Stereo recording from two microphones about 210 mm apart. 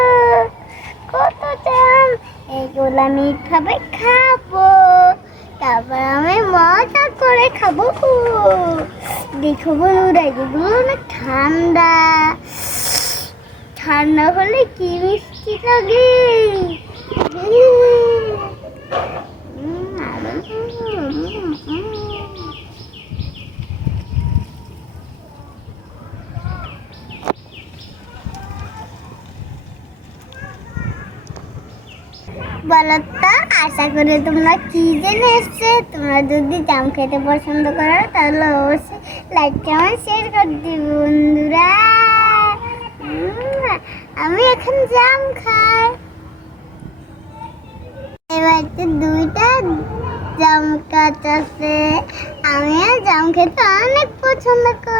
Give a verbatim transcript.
কত জাম, এগুলা মিঠাবে খাবো, তারপর আমি মজা করে খাবো। দেখো বন্ধুরা, এগুলো অনেক ঠান্ডা, ঠান্ডা হলে কি মিষ্টি লাগে। বলো তো, আশা করি তোমরা কি জেনে এসছে। তোমরা যদি জাম খেতে পছন্দ করো তাহলে অবশ্যই লাইক কমেন্ট শেয়ার করে দিবে বন্ধুরা। আমি এখন জাম খাই। এবার দুইটা জাম গাছ আছে, আমিও জাম খেতে অনেক পছন্দ করি।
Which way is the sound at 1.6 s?
5° left (ahead or behind).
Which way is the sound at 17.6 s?
15° right (ahead or behind).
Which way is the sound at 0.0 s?
5° left (ahead or behind).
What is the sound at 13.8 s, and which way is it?
A woman's voice, 20° left (ahead or behind).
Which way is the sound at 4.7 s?
20° left (ahead or behind).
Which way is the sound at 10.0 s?
15° left (ahead or behind).